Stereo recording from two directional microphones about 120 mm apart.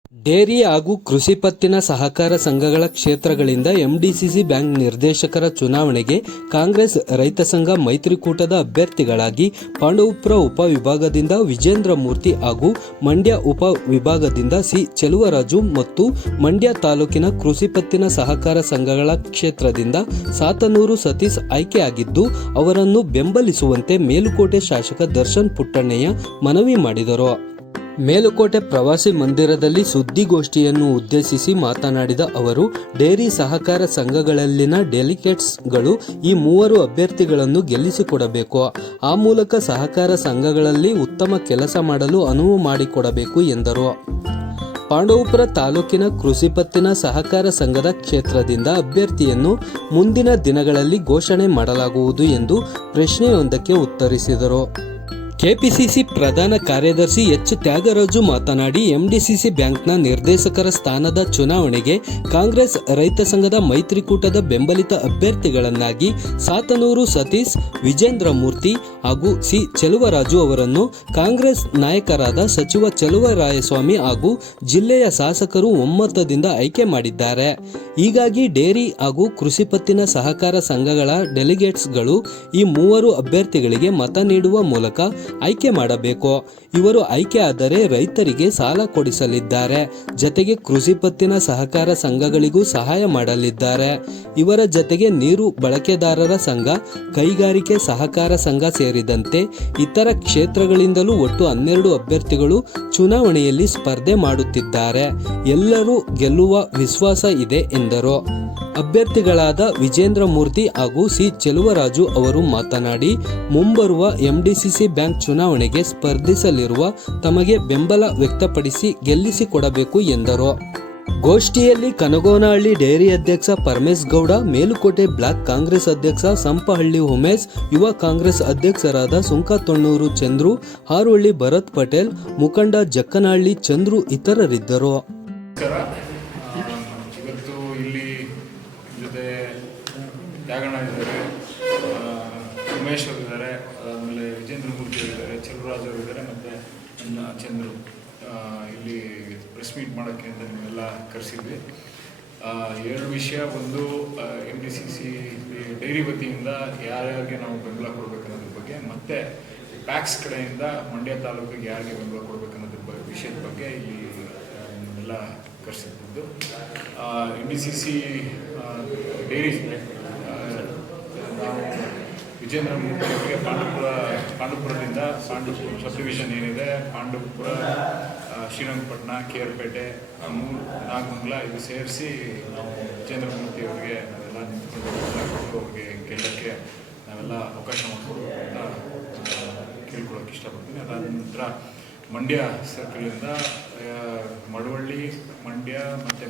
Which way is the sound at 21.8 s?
45° left (ahead or behind).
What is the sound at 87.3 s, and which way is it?
Speech, 50° left (ahead or behind).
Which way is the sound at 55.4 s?
55° left (ahead or behind).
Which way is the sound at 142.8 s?
Centre (ahead or behind).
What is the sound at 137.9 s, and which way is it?
Mantra, centre (ahead or behind).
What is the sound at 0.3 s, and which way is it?
Speech, 40° left (ahead or behind).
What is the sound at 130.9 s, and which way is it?
Speech, 45° left (ahead or behind).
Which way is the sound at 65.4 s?
60° left (ahead or behind).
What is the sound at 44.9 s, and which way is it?
Speech, 40° left (ahead or behind).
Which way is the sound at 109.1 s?
50° left (ahead or behind).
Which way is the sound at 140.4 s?
5° right (ahead or behind).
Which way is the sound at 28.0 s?
40° left (ahead or behind).